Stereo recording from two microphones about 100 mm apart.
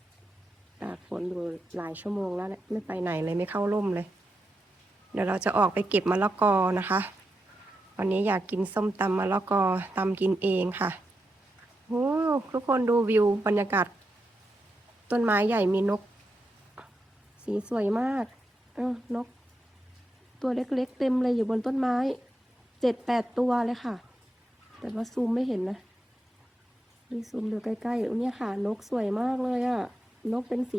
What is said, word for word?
ตากฝนอยู่หลายชั่วโมงแล้วไม่ไปไหนเลยไม่เข้าร่มเลยเดี๋ยวเราจะออกไปเก็บมะละกอนะคะวันนี้อยากกินส้มตำมะละกอตำกินเองค่ะโอ้ทุกคนดูวิวบรรยากาศต้นไม้ใหญ่มีนกสีสวยมากเอ้านกตัวเล็กๆเต็มเลยอยู่บนต้นไม้เจ็ดแปดตัวเลยค่ะแต่ว่าซูมไม่เห็นนะดูซูมดูใกล้ๆเนี่ยค่ะนกสวยมากเลยอ่ะนกเป็นสี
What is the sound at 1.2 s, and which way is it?
Speech, 10° right (ahead or behind).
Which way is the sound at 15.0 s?
10° right (ahead or behind).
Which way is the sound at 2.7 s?
20° right (ahead or behind).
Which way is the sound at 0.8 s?
15° right (ahead or behind).